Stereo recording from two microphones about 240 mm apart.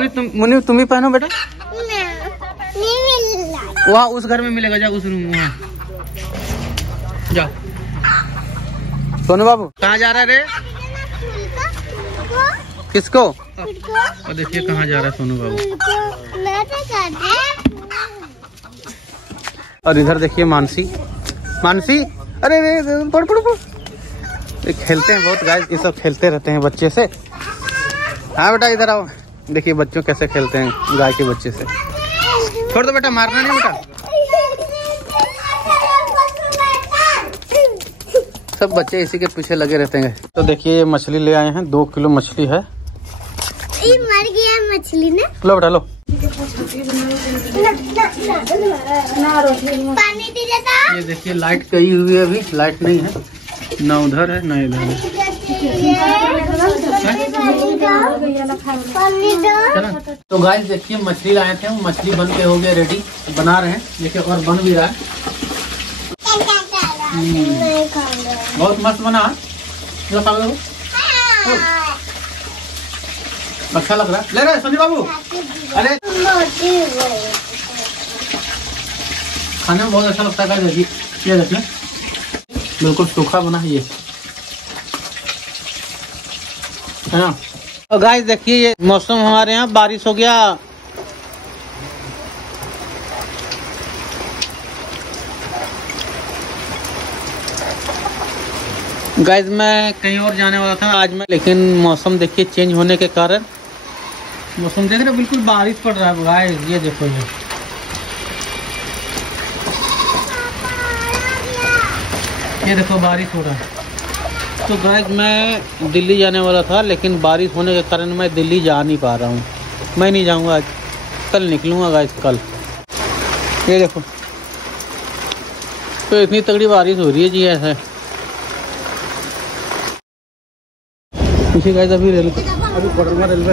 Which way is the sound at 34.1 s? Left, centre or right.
Centre.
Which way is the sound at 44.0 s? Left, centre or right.
Left.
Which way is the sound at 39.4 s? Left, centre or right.
Centre.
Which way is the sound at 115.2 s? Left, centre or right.
Centre.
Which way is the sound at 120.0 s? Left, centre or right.
Centre.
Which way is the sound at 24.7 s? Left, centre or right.
Centre.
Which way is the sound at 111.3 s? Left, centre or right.
Centre.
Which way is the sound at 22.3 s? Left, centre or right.
Centre.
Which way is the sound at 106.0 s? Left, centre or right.
Centre.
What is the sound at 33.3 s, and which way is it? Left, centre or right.
A child's voice, centre.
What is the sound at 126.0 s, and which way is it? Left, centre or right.
Speech, centre.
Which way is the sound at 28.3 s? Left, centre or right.
Centre.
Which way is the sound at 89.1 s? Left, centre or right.
Centre.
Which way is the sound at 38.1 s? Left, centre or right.
Centre.